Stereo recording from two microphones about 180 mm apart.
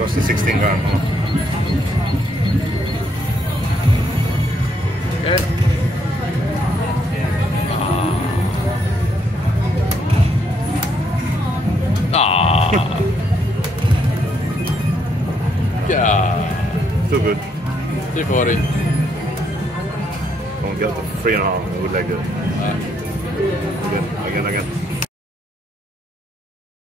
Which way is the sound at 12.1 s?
35° left (ahead or behind).